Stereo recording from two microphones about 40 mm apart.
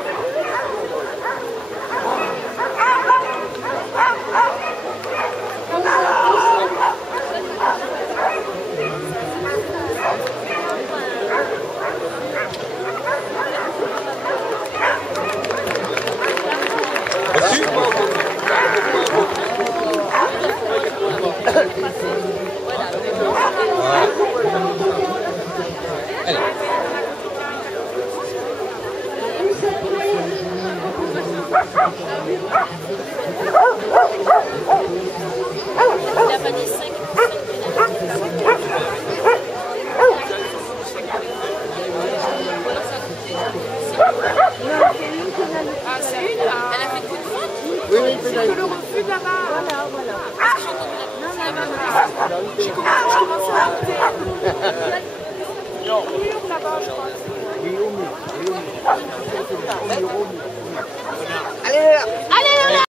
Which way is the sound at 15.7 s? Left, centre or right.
Left.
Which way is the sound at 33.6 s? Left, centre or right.
Left.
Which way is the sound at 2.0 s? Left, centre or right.
Left.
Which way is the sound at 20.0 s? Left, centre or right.
Left.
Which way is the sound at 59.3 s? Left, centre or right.
Left.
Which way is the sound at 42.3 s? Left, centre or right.
Centre.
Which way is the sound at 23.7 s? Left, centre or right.
Right.